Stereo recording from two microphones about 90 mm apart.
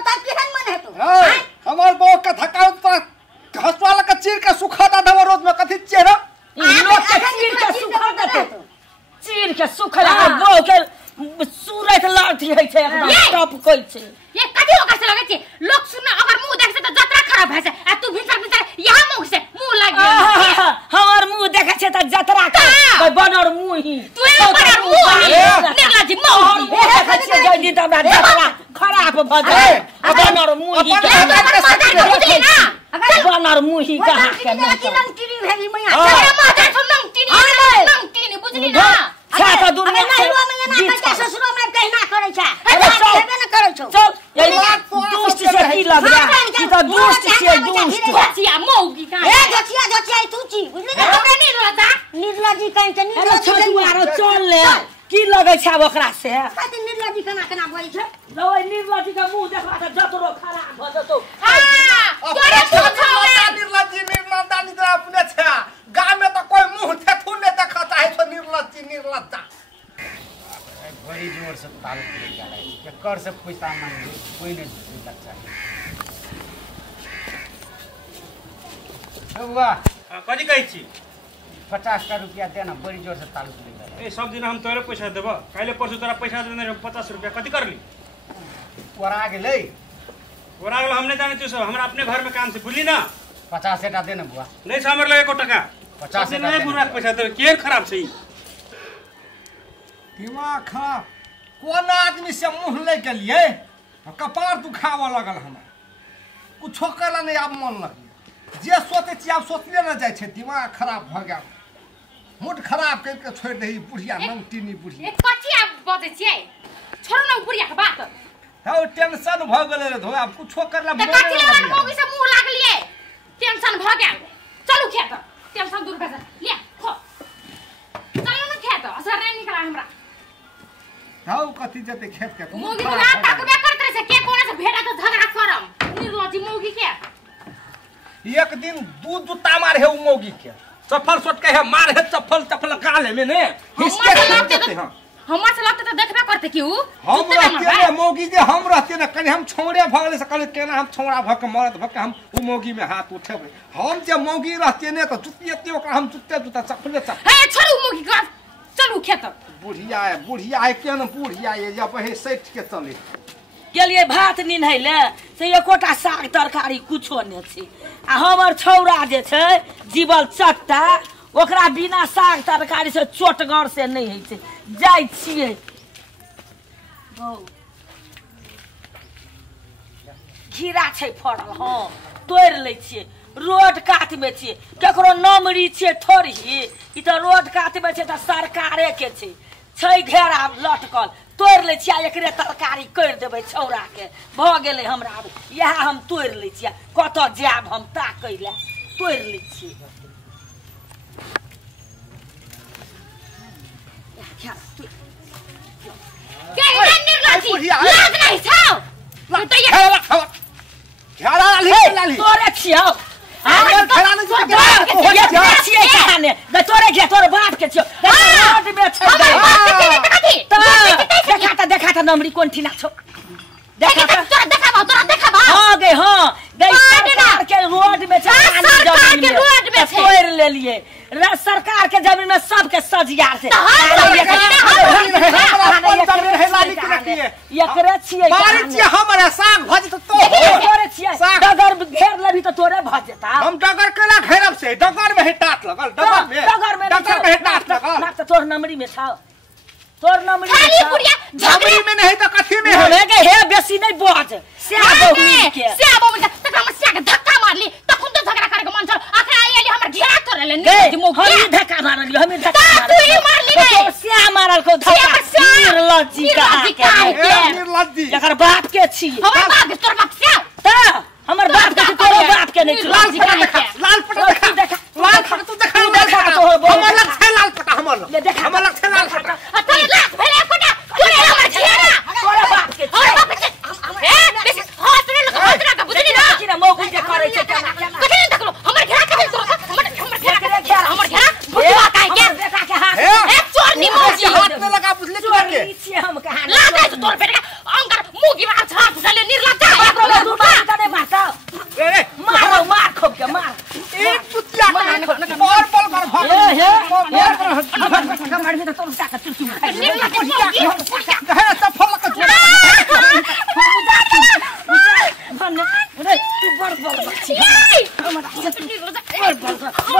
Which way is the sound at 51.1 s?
30° right (ahead or behind).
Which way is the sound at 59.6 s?
65° left (ahead or behind).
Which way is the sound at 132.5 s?
Centre (ahead or behind).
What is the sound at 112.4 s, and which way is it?
Speech, centre (ahead or behind).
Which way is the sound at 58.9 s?
20° left (ahead or behind).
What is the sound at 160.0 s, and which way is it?
A woman's voice, centre (ahead or behind).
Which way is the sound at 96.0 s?
5° left (ahead or behind).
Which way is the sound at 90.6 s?
5° right (ahead or behind).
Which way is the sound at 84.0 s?
10° right (ahead or behind).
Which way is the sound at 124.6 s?
Centre (ahead or behind).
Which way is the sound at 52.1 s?
20° left (ahead or behind).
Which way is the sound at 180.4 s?
10° right (ahead or behind).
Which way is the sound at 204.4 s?
Centre (ahead or behind).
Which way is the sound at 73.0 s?
Centre (ahead or behind).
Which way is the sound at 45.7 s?
20° left (ahead or behind).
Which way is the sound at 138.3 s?
10° right (ahead or behind).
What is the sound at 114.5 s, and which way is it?
A woman's voice, centre (ahead or behind).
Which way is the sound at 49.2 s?
10° left (ahead or behind).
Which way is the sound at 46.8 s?
15° left (ahead or behind).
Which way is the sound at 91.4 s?
5° right (ahead or behind).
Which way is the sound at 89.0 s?
10° left (ahead or behind).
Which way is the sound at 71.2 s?
5° right (ahead or behind).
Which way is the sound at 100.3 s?
Centre (ahead or behind).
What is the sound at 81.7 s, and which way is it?
Speech, 10° left (ahead or behind).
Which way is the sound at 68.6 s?
Centre (ahead or behind).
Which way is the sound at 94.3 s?
10° right (ahead or behind).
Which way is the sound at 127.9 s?
Centre (ahead or behind).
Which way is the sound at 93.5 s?
5° left (ahead or behind).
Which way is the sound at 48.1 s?
15° right (ahead or behind).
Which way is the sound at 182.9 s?
10° right (ahead or behind).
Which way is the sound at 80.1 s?
5° right (ahead or behind).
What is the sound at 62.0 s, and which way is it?
Speech, 5° left (ahead or behind).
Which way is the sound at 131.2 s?
15° right (ahead or behind).